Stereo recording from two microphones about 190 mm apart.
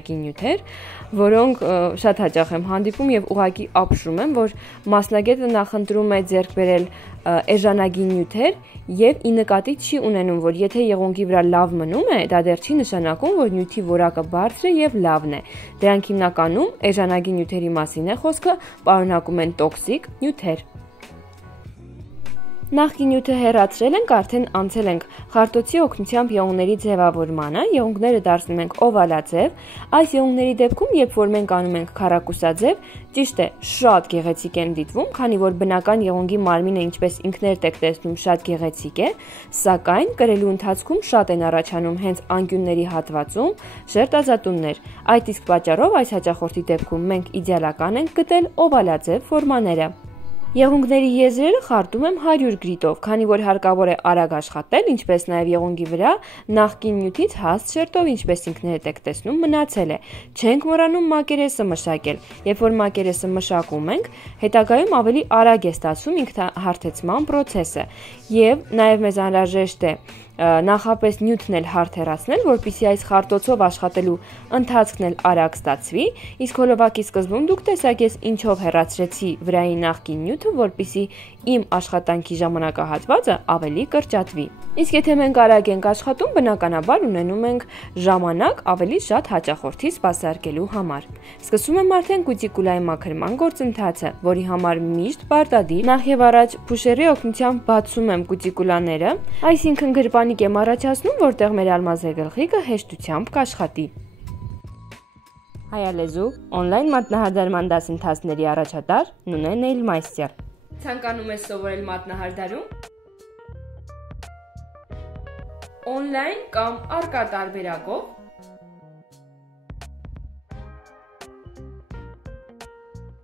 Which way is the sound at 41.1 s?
10° left (ahead or behind).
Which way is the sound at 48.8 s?
5° left (ahead or behind).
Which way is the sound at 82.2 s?
5° left (ahead or behind).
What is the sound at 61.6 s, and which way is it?
A woman's voice, centre (ahead or behind).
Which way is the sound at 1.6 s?
Centre (ahead or behind).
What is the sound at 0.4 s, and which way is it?
Speech, 5° left (ahead or behind).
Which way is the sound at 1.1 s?
15° left (ahead or behind).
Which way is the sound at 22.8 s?
5° left (ahead or behind).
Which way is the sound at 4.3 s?
10° left (ahead or behind).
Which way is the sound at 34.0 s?
Centre (ahead or behind).